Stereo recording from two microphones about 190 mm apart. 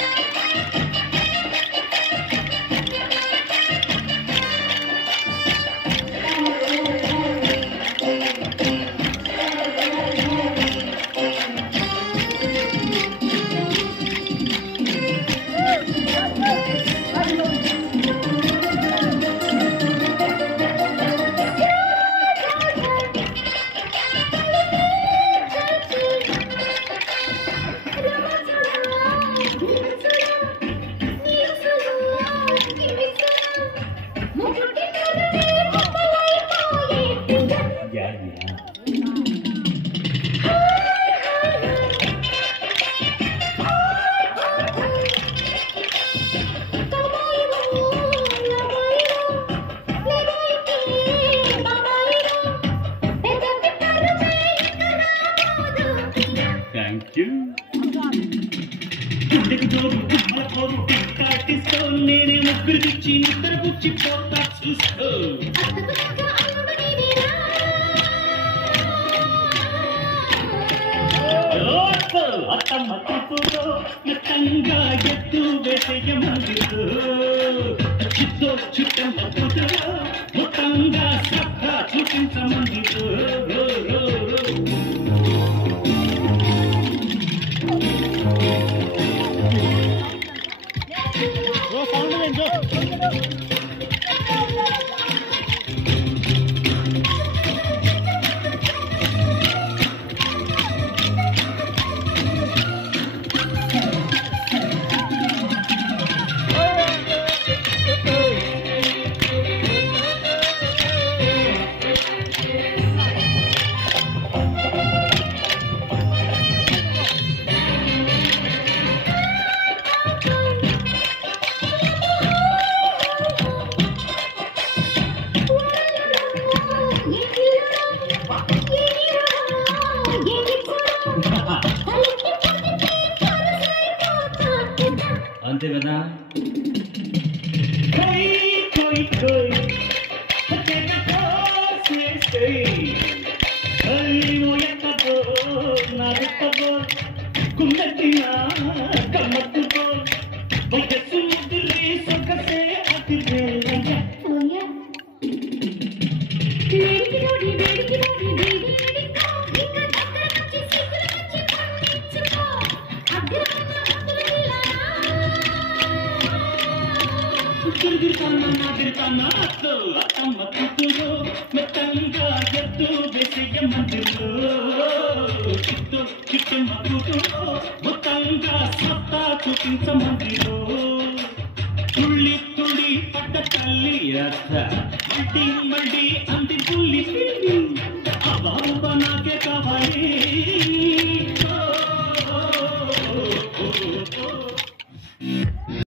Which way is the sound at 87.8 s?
60° left (ahead or behind).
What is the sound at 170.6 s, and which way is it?
Music, 60° left (ahead or behind).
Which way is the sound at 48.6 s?
35° left (ahead or behind).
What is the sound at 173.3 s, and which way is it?
Music, 60° left (ahead or behind).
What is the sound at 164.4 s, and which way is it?
Music, 60° left (ahead or behind).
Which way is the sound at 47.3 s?
25° left (ahead or behind).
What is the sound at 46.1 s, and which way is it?
Music, 20° left (ahead or behind).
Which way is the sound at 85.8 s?
60° left (ahead or behind).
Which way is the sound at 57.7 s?
65° left (ahead or behind).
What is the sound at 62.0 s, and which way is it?
Music, 65° left (ahead or behind).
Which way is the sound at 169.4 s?
60° left (ahead or behind).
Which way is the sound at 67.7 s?
60° left (ahead or behind).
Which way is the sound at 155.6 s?
65° left (ahead or behind).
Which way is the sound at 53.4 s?
55° left (ahead or behind).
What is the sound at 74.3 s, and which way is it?
Music, 60° left (ahead or behind).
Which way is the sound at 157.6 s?
60° right (ahead or behind).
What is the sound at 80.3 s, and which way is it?
Music, 60° left (ahead or behind).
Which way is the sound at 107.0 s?
60° left (ahead or behind).